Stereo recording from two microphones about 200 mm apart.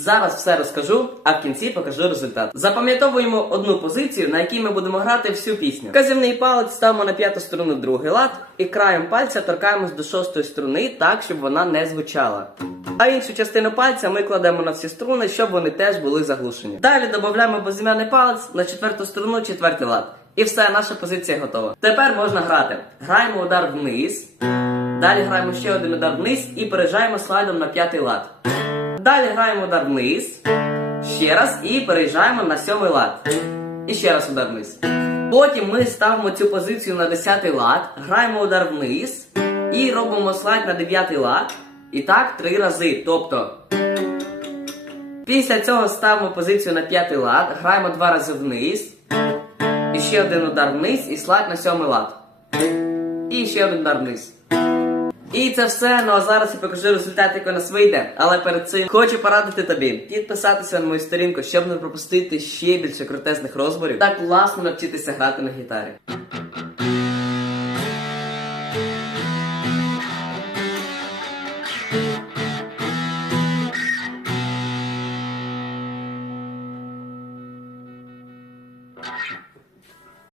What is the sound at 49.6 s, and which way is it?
Music, 5° left (ahead or behind).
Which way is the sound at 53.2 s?
15° right (ahead or behind).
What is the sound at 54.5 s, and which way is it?
Music, centre (ahead or behind).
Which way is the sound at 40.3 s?
10° right (ahead or behind).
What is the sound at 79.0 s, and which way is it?
Music, centre (ahead or behind).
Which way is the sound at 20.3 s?
15° right (ahead or behind).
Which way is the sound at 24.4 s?
10° left (ahead or behind).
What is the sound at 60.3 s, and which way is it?
Speech, 15° right (ahead or behind).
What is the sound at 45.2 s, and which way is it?
Speech, 15° right (ahead or behind).